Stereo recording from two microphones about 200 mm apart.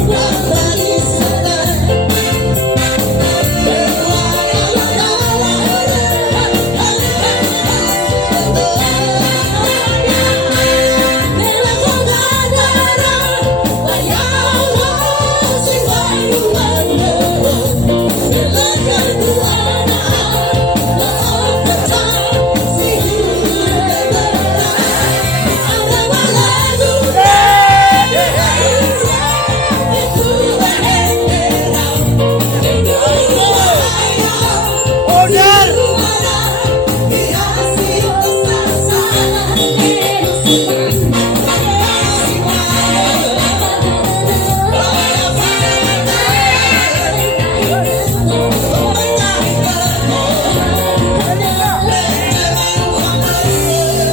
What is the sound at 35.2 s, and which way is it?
Music, 20° right (ahead or behind).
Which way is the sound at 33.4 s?
30° right (ahead or behind).